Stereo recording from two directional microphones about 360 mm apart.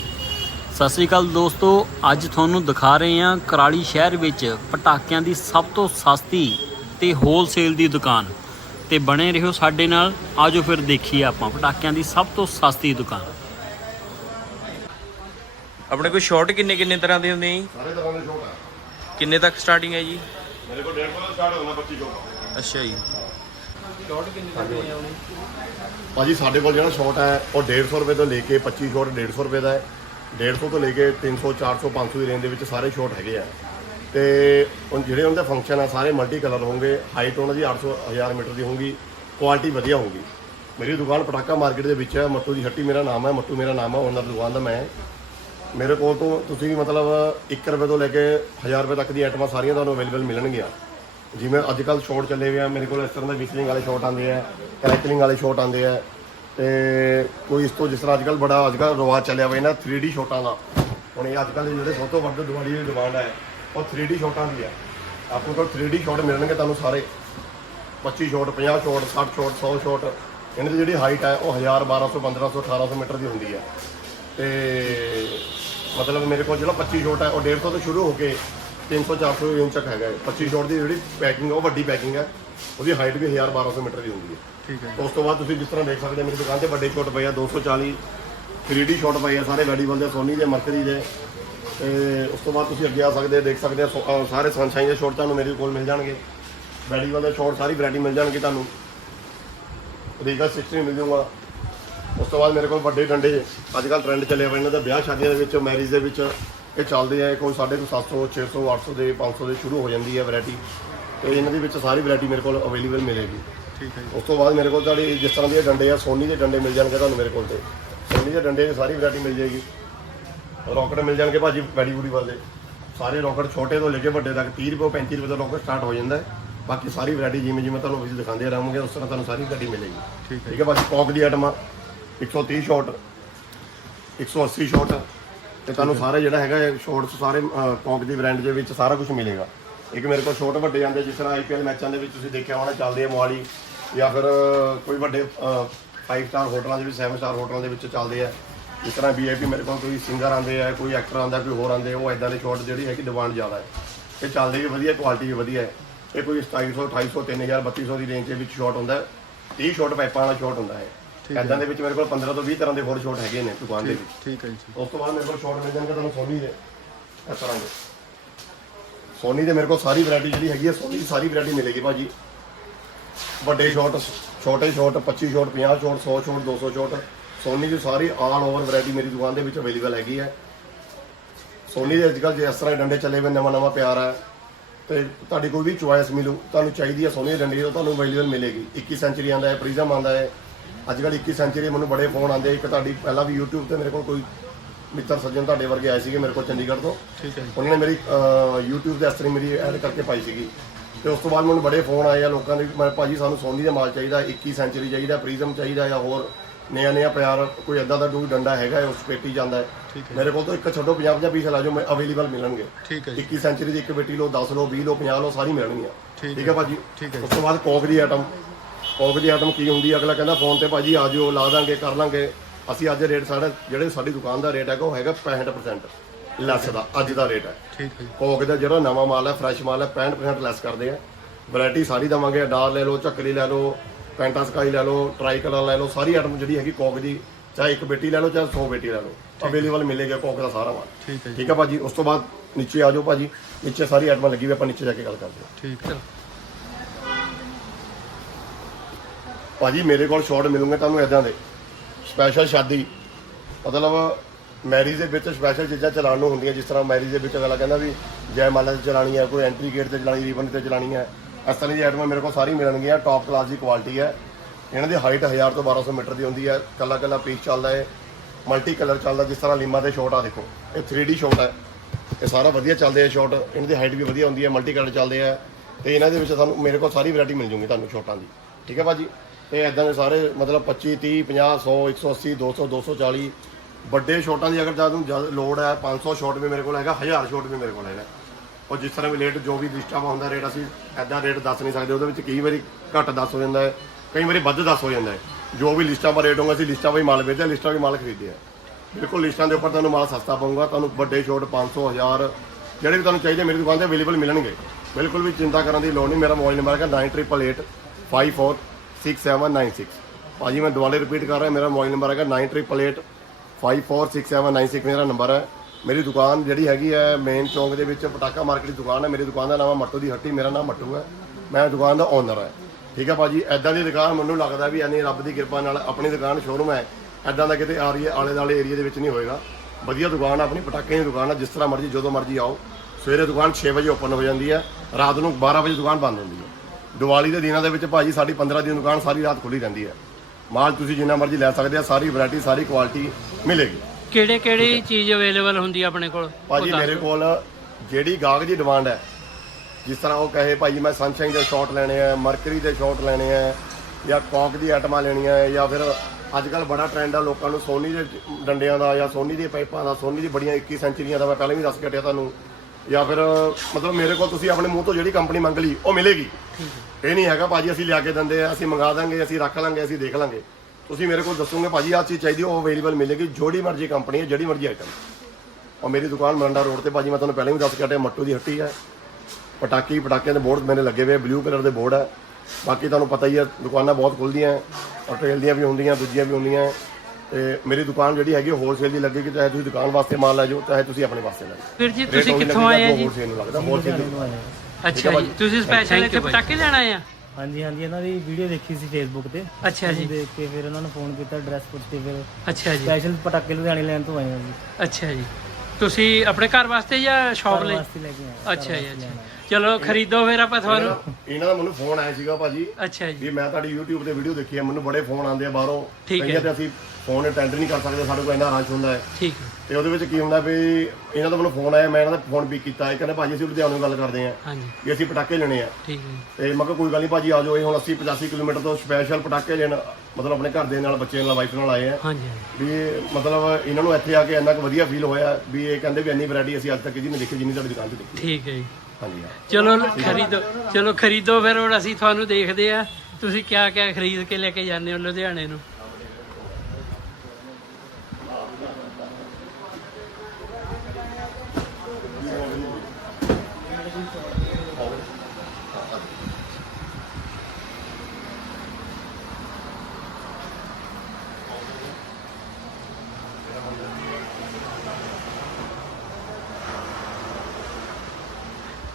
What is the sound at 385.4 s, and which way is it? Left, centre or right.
Speech, centre.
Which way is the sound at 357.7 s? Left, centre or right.
Centre.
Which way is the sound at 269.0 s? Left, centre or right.
Centre.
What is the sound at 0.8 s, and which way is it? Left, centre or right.
Speech, centre.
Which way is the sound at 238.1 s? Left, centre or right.
Centre.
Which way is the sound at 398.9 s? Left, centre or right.
Centre.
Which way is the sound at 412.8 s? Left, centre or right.
Centre.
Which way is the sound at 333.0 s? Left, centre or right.
Centre.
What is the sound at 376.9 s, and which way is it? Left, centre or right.
Speech, centre.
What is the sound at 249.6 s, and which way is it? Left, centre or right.
A man's voice, centre.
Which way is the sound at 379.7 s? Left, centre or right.
Centre.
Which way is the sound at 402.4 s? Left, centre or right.
Centre.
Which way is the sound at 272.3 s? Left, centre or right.
Right.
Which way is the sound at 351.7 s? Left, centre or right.
Centre.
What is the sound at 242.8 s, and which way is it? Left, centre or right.
A man's voice, centre.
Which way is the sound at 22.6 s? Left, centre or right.
Centre.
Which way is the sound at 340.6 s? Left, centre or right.
Centre.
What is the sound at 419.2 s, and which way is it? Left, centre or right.
Speech, centre.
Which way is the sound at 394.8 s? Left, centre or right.
Centre.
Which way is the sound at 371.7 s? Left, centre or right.
Centre.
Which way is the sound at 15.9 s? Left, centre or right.
Centre.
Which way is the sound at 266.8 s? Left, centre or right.
Centre.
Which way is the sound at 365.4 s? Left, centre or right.
Centre.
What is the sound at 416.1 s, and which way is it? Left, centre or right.
Speech, centre.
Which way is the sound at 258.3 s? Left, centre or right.
Centre.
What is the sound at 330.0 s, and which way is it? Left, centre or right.
A man's voice, centre.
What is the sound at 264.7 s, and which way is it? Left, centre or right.
A man's voice, centre.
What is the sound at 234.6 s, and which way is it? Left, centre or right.
Speech, centre.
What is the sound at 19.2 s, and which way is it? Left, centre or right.
Speech, centre.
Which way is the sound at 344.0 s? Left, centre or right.
Centre.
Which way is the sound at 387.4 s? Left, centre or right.
Centre.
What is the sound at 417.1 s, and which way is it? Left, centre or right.
Speech, centre.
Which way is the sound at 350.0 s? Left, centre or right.
Centre.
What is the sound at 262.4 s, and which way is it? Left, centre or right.
A man's voice, centre.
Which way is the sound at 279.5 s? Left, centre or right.
Centre.